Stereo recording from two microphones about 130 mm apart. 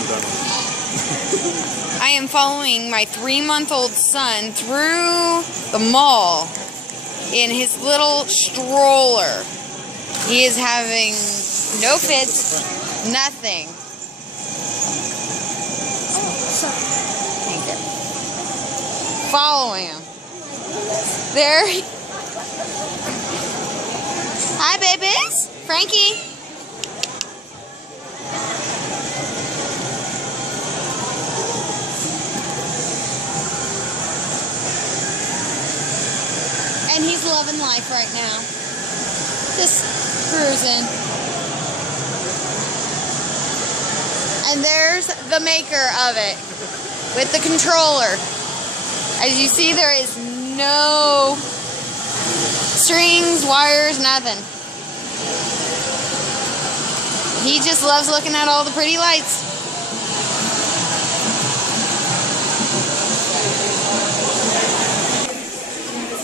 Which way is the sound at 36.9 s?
50° right (ahead or behind).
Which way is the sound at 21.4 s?
Centre (ahead or behind).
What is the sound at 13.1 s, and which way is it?
A woman's voice, 10° right (ahead or behind).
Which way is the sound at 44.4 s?
20° right (ahead or behind).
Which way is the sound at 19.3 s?
5° right (ahead or behind).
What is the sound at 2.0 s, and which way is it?
A woman's voice, 5° left (ahead or behind).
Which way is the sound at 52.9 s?
Centre (ahead or behind).